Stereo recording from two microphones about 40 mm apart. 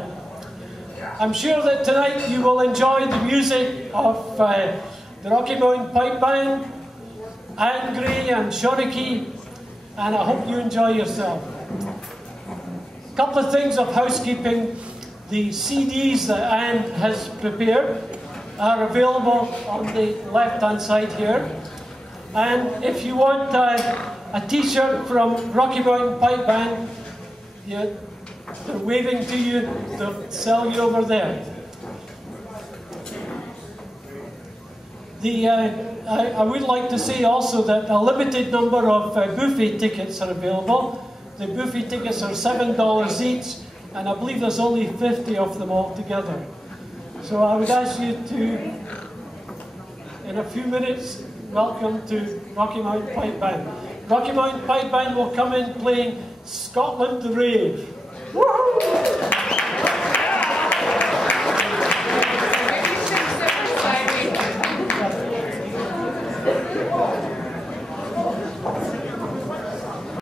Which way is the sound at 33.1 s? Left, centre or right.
Centre.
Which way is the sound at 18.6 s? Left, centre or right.
Centre.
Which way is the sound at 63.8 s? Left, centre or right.
Left.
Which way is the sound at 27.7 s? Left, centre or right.
Centre.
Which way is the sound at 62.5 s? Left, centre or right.
Left.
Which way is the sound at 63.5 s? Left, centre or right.
Centre.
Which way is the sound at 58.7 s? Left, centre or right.
Centre.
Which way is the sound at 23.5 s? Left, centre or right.
Centre.